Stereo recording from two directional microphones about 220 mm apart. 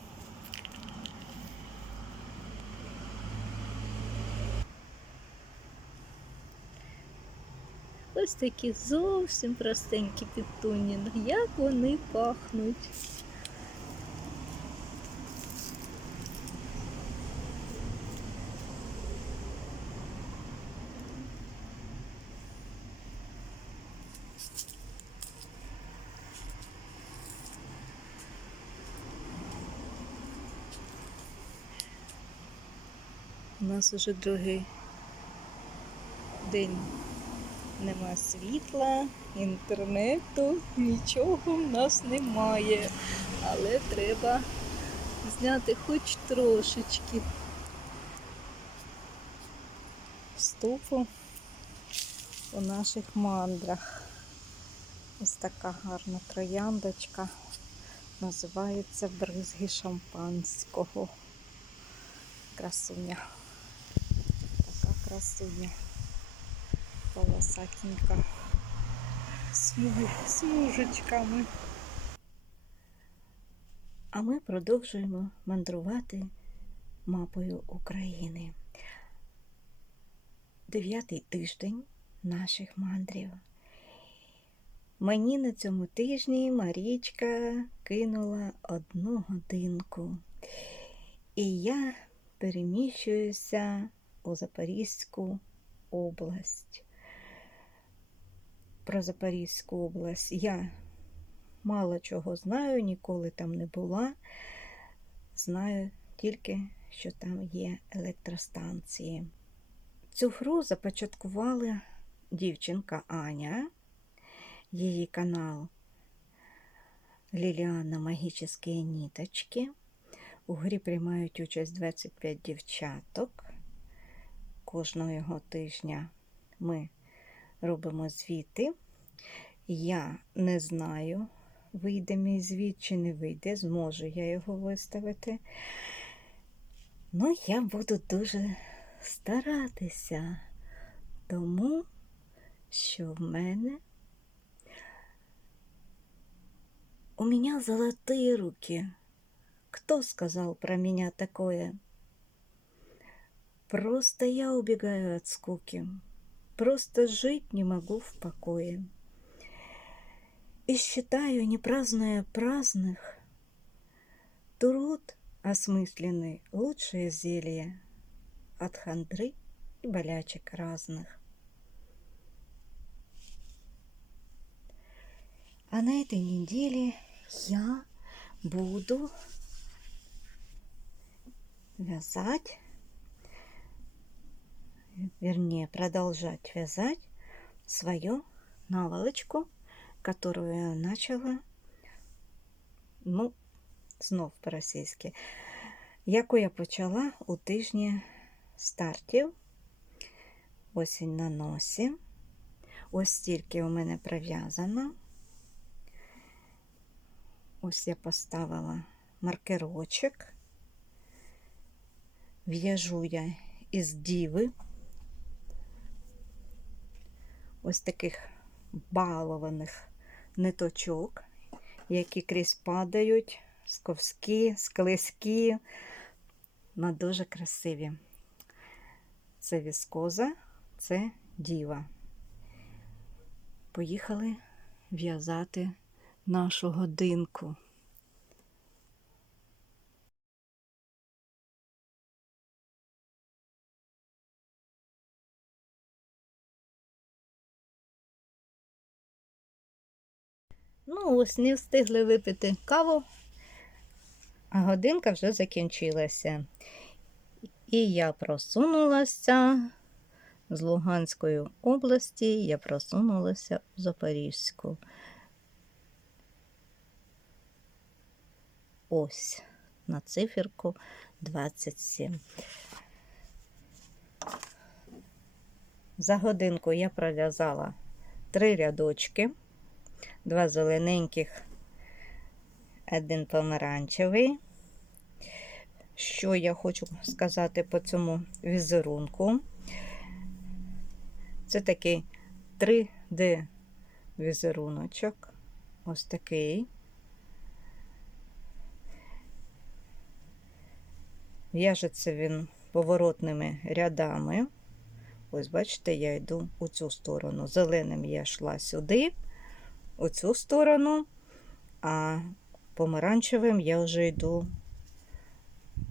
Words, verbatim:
Ось такі зовсім простенькі петунії. Як вони пахнуть. У нас уже другий день. Нема світла, інтернету, нічого в нас немає. Але треба зняти хоч трошечки стопу у наших мандрах. Ось така гарна трояндочка. Називається бризги шампанського. Красуня. Така красуня. Полосатенька, смужечками. А ми продовжуємо мандрувати мапою України. Дев'ятий тиждень наших мандрів. Мені на цьому тижні Марічка кинула одну годинку. І я переміщуюся у Запорізьку область. Про Запорізьку область я мало чого знаю, ніколи там не була. Знаю тільки, що там є електростанції. Цю гру започаткувала дівчинка Аня. Її канал Ліліана Магічні ниточки. У грі приймають участь двадцять п'ять дівчаток. Кожного тижня ми робимо звіти. Я не знаю, вийде мій звіт чи не вийде, зможу я його виставити. Ну, я буду дуже старатися, тому що в мене у меня золотые руки. Кто сказал про меня такое? Просто я убегаю от скуки. Просто жить не могу в покое. И считаю, не празднуя праздных, Труд осмысленный — лучшее зелье от хандры и болячек разных. А на этой неделе я буду вязать, вернее продолжать вязать свою наволочку, которую я начала, ну, знов по-російськи, яку я почала у тижні стартів. Осінь на носі. Ось стільки у мене пров'язано. Ось я поставила маркерочок. В'яжу я із діви. Ось таких балованих ниточок, які крізь падають, сковські, склизькі, але дуже красиві. Це віскоза, це діва. Поїхали в'язати нашу годинку. Ну, ось не встигли випити каву, а годинка вже закінчилася. І я просунулася з Луганської області, я просунулася в Запорізьку. Ось, на циферку двадцять сім. За годинку я пров'язала три рядочки. Два зелененьких, один помаранчевий. Що я хочу сказати по цьому візерунку? Це такий три де візеруночок. Ось такий. В'яжеться він поворотними рядами. Ось, бачите, я йду у цю сторону. Зеленим я йшла сюди, у цю сторону, а помаранчевим я вже йду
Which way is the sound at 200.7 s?
10° left (ahead or behind).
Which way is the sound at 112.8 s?
10° left (ahead or behind).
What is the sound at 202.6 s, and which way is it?
Whispering, 5° left (ahead or behind).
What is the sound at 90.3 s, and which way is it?
Speech, 5° left (ahead or behind).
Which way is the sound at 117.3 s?
5° left (ahead or behind).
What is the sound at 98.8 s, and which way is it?
Speech, 5° left (ahead or behind).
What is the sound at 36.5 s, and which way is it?
Speech, centre (ahead or behind).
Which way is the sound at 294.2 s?
5° left (ahead or behind).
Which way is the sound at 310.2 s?
5° left (ahead or behind).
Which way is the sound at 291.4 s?
5° left (ahead or behind).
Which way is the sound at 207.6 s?
10° left (ahead or behind).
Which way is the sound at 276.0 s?
10° left (ahead or behind).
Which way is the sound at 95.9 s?
10° left (ahead or behind).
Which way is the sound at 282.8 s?
10° left (ahead or behind).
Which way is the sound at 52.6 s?
5° left (ahead or behind).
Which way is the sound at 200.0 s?
10° left (ahead or behind).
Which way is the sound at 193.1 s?
5° left (ahead or behind).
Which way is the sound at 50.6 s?
Centre (ahead or behind).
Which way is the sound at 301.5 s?
5° left (ahead or behind).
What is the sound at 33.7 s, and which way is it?
Speech, 5° left (ahead or behind).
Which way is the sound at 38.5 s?
5° left (ahead or behind).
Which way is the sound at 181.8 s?
10° left (ahead or behind).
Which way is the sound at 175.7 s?
Centre (ahead or behind).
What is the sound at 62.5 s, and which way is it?
Speech, centre (ahead or behind).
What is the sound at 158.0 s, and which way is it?
Speech, 10° left (ahead or behind).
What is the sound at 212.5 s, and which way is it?
A woman's voice, 5° left (ahead or behind).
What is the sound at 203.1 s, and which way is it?
Speech, 10° left (ahead or behind).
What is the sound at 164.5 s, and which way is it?
Speech, 10° left (ahead or behind).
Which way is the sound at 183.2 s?
10° left (ahead or behind).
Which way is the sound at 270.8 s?
Centre (ahead or behind).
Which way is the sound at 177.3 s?
15° right (ahead or behind).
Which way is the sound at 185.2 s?
10° left (ahead or behind).